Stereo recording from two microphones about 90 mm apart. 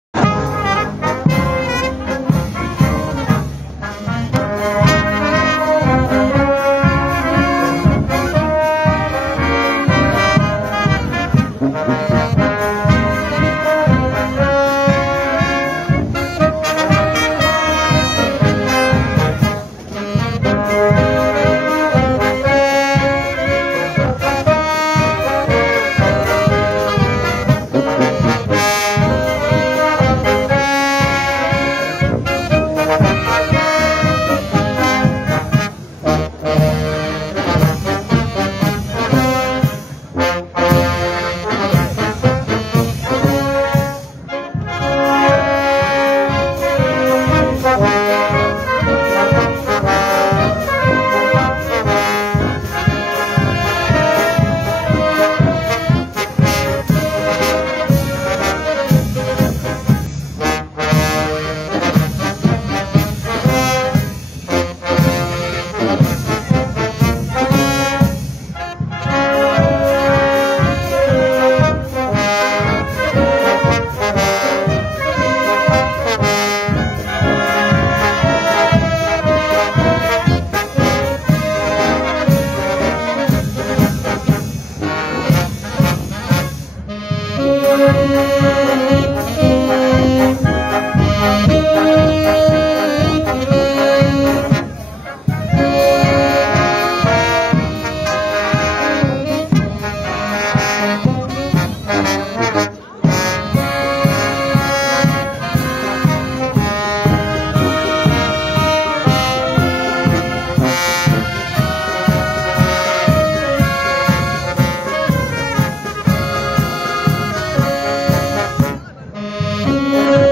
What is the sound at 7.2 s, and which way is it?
Music, 5° right (ahead or behind).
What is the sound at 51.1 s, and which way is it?
Brass instrument, centre (ahead or behind).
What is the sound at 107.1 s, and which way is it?
Music, 20° right (ahead or behind).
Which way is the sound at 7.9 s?
Centre (ahead or behind).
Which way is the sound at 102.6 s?
45° left (ahead or behind).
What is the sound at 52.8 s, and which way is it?
Music, centre (ahead or behind).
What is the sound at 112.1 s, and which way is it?
Music, 5° right (ahead or behind).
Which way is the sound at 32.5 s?
Centre (ahead or behind).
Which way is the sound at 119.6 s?
Centre (ahead or behind).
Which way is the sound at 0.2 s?
Centre (ahead or behind).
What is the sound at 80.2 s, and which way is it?
Music, centre (ahead or behind).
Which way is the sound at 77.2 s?
20° left (ahead or behind).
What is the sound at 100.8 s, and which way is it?
Music, 5° right (ahead or behind).